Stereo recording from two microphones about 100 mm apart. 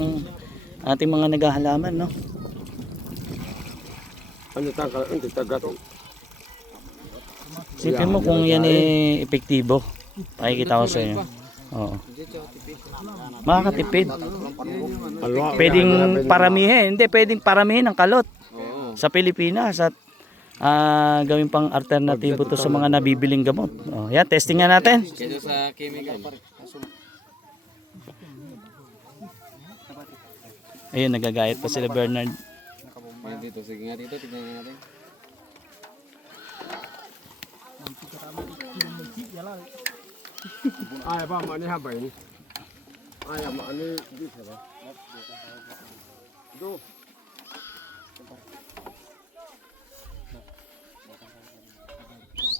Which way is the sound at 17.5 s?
25° right (ahead or behind).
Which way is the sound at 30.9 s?
5° right (ahead or behind).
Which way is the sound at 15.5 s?
10° right (ahead or behind).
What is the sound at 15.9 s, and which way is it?
Speech, 30° right (ahead or behind).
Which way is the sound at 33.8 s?
60° right (ahead or behind).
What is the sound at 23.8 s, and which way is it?
Speech, 35° right (ahead or behind).